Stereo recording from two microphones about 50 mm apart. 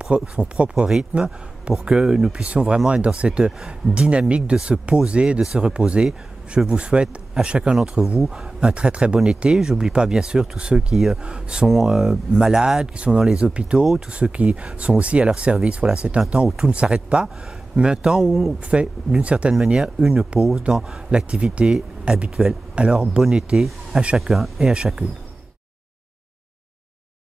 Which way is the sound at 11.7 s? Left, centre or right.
Centre.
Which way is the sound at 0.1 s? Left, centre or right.
Right.